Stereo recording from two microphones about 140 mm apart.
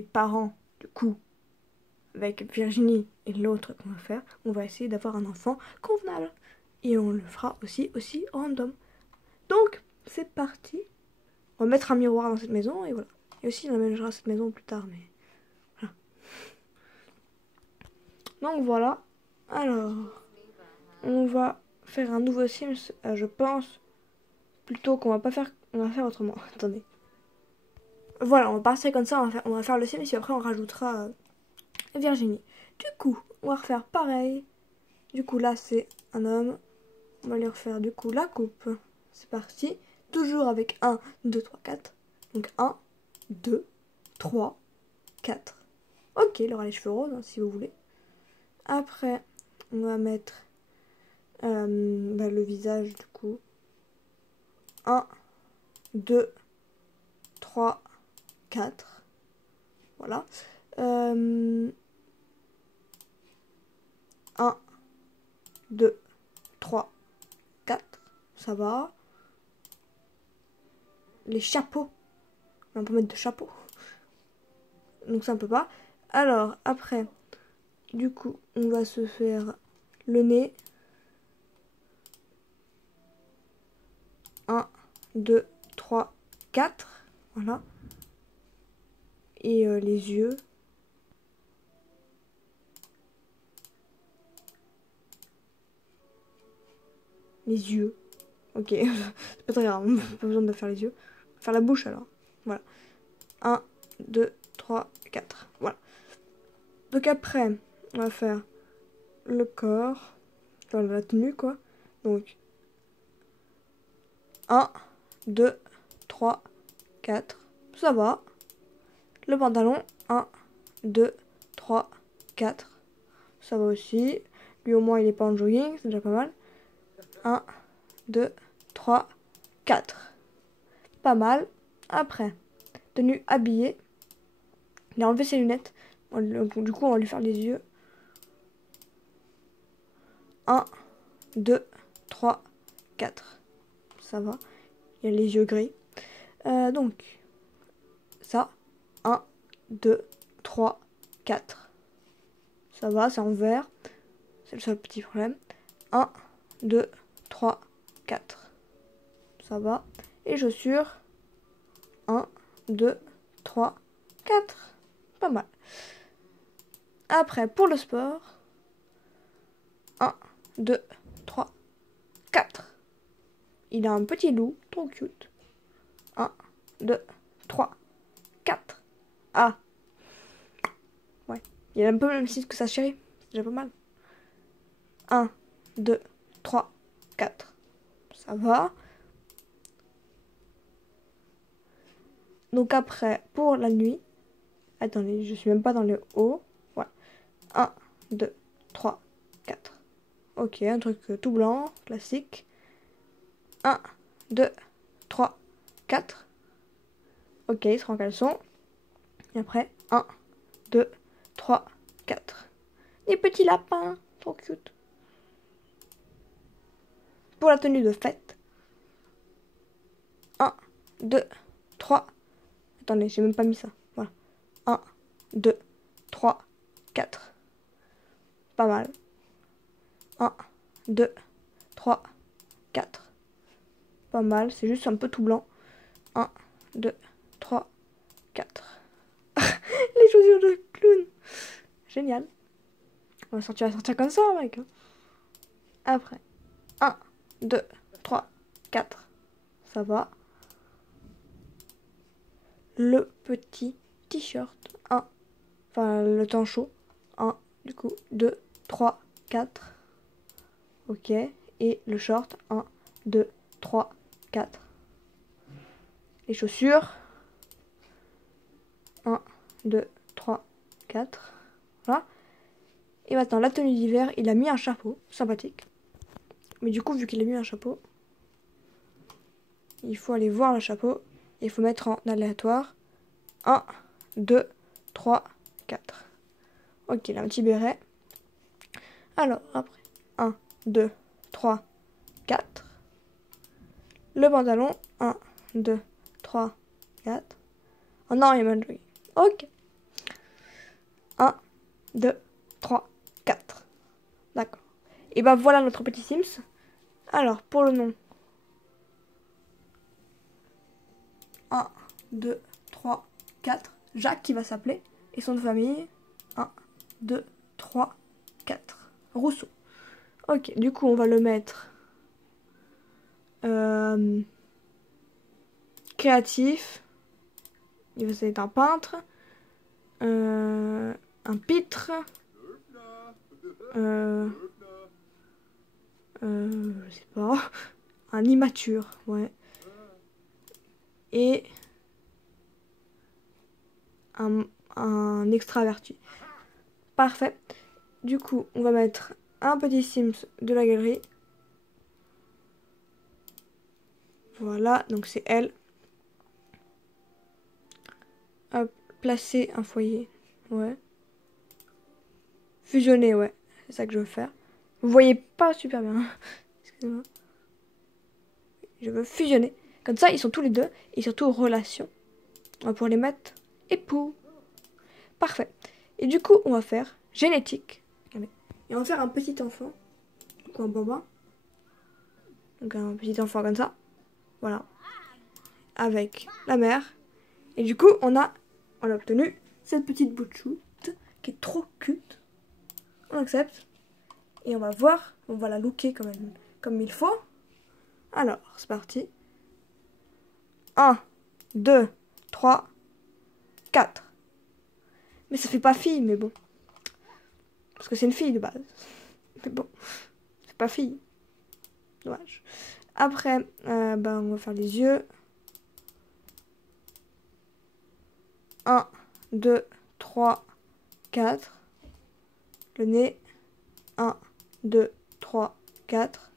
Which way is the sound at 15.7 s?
5° right (ahead or behind).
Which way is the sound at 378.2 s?
20° left (ahead or behind).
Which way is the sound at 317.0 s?
15° left (ahead or behind).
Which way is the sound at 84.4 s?
10° left (ahead or behind).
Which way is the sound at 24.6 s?
5° left (ahead or behind).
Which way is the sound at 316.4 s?
25° left (ahead or behind).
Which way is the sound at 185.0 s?
Centre (ahead or behind).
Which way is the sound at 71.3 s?
25° left (ahead or behind).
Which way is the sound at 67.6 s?
25° left (ahead or behind).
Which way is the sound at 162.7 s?
15° left (ahead or behind).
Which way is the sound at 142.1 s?
5° left (ahead or behind).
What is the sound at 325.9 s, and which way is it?
Speech, 10° left (ahead or behind).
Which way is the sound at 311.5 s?
20° left (ahead or behind).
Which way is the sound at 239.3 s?
5° left (ahead or behind).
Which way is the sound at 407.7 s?
10° left (ahead or behind).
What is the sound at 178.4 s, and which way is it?
Speech, 10° left (ahead or behind).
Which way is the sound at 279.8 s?
Centre (ahead or behind).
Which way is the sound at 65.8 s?
25° left (ahead or behind).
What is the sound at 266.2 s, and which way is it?
Speech, 10° left (ahead or behind).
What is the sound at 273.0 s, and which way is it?
Speech, 5° left (ahead or behind).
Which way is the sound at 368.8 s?
Centre (ahead or behind).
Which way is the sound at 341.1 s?
10° left (ahead or behind).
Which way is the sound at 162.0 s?
10° left (ahead or behind).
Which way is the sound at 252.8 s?
Centre (ahead or behind).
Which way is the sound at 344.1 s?
5° left (ahead or behind).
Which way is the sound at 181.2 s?
10° left (ahead or behind).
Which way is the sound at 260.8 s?
10° left (ahead or behind).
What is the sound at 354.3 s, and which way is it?
Speech, centre (ahead or behind).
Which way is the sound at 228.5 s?
5° left (ahead or behind).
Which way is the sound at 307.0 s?
Centre (ahead or behind).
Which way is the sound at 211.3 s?
10° left (ahead or behind).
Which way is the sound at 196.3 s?
10° left (ahead or behind).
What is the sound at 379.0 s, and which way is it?
Speech, 15° left (ahead or behind).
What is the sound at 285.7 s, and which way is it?
Speech, 5° left (ahead or behind).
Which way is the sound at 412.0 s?
15° left (ahead or behind).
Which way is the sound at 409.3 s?
20° left (ahead or behind).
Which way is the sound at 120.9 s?
Centre (ahead or behind).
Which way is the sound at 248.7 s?
10° left (ahead or behind).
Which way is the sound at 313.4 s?
20° left (ahead or behind).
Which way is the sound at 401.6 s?
20° left (ahead or behind).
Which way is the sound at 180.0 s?
15° right (ahead or behind).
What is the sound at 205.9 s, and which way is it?
Speech, 5° left (ahead or behind).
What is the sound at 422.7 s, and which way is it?
Speech, 15° left (ahead or behind).